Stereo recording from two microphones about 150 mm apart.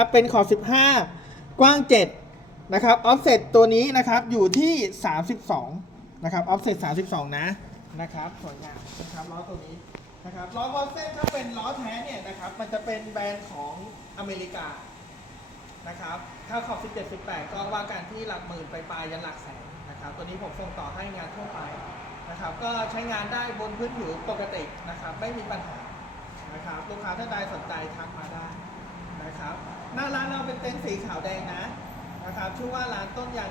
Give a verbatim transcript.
เป็นขอบสิบห้ากว้างเจ็ดนะครับออฟเซ็ตตัวนี้นะครับอยู่ที่สามสิบสองนะครับออฟเซ็ตสามสิบสองนะนะครับสวยงามนะครับล้อตัวนี้นะครับล้อวอลเซนถ้าเป็นล้อแท้เนี่ยนะครับมันจะเป็นแบรนด์ของอเมริกานะครับถ้าขอบสิบเจ็ด สิบแปดก็ว่ากันที่หลักหมื่นไปปลายยันหลักแสนนะครับตัวนี้ผมส่งต่อให้งานทั่วไปนะครับก็ใช้งานได้บนพื้นผิวปกตินะครับไม่มีปัญหานะครับลูกค้าถ้าใดสนใจทักมาได้นะครับหน้าร้านเราเป็นเต็นท์สีขาวแดงนะนะครับชื่อว่าร้านต้นยาง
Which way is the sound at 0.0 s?
45° left (ahead or behind).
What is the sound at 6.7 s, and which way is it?
Speech, 60° left (ahead or behind).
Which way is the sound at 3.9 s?
20° left (ahead or behind).